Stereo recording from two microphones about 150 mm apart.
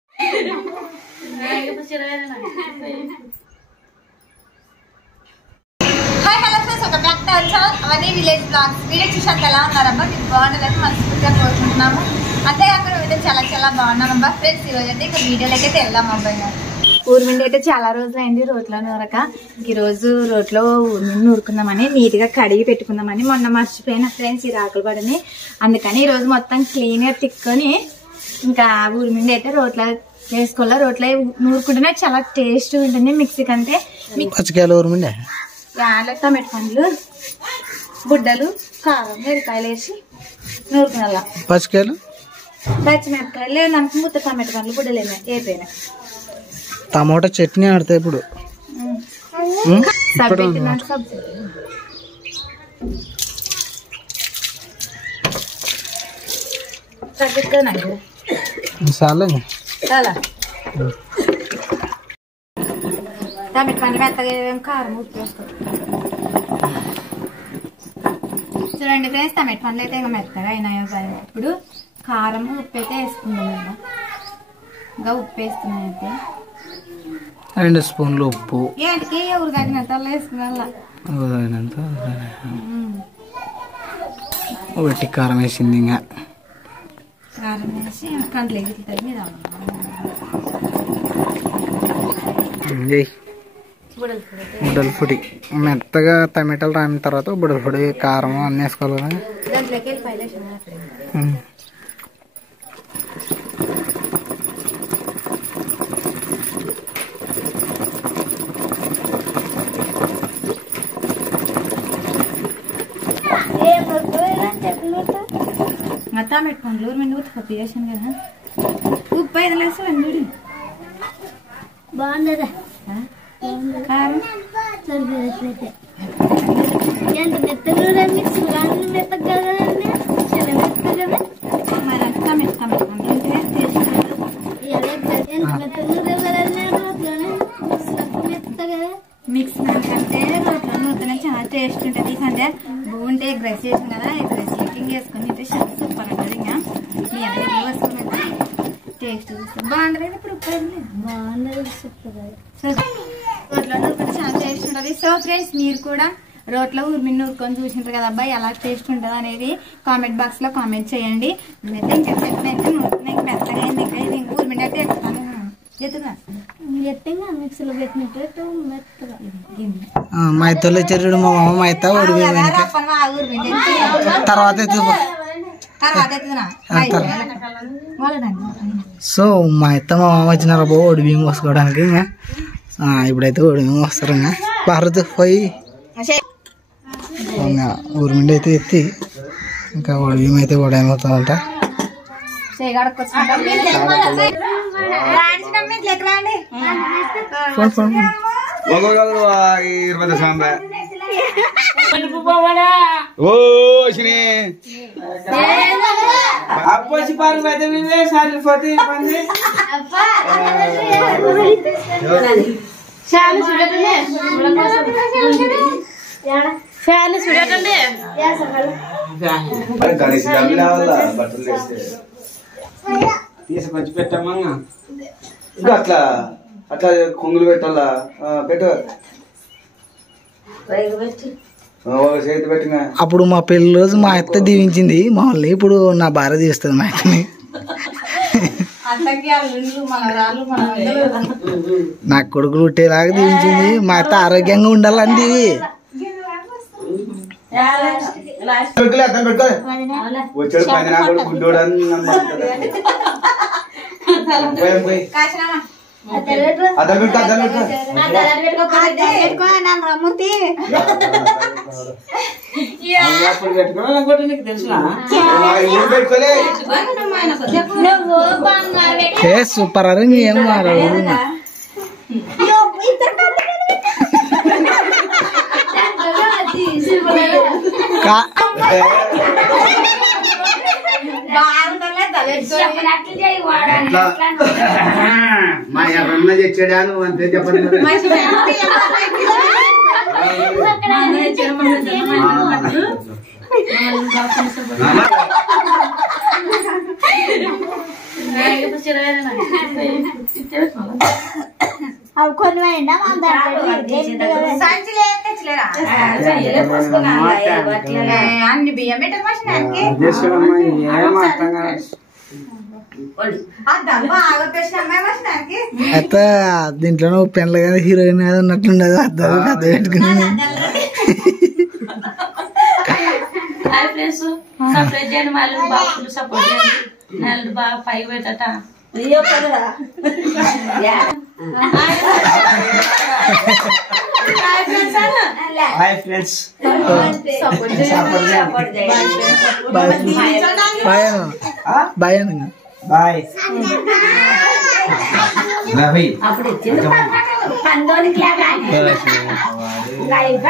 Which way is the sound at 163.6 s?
15° right (ahead or behind).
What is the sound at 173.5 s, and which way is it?
Speech, 10° left (ahead or behind).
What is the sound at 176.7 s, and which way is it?
Speech, centre (ahead or behind).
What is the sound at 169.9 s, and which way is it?
Speech, centre (ahead or behind).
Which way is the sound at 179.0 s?
5° right (ahead or behind).